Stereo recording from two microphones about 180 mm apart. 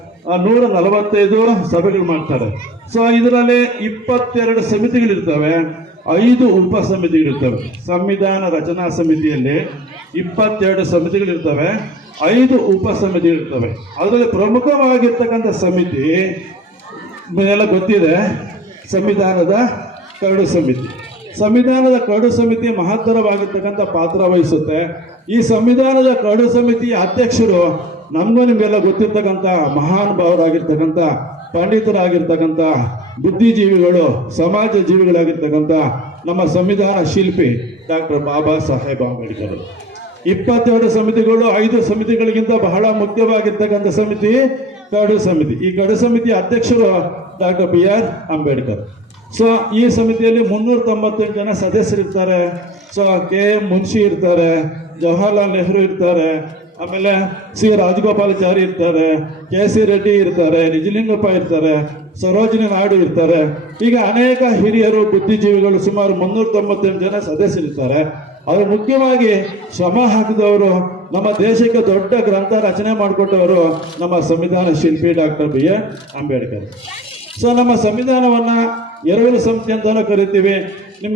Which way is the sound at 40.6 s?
40° right (ahead or behind).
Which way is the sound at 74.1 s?
40° right (ahead or behind).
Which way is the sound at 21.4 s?
40° right (ahead or behind).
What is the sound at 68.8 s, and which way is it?
A man's voice, 40° right (ahead or behind).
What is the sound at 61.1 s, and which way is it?
A man's voice, 40° right (ahead or behind).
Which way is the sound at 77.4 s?
40° right (ahead or behind).